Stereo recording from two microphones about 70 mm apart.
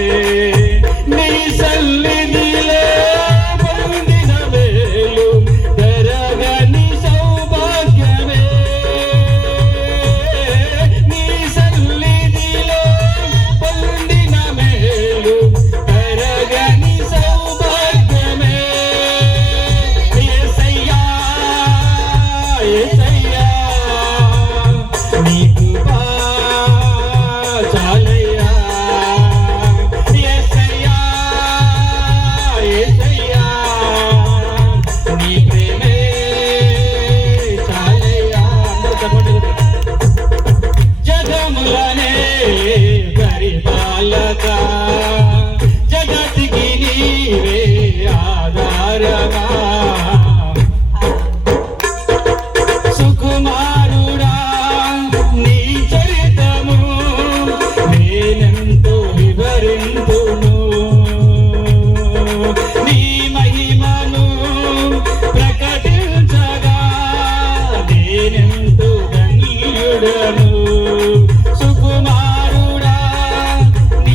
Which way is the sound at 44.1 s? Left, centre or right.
Left.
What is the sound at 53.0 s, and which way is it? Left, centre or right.
Music, centre.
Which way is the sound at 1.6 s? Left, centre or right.
Left.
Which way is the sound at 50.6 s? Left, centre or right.
Centre.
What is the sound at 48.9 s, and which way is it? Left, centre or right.
Music, centre.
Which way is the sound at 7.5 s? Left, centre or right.
Left.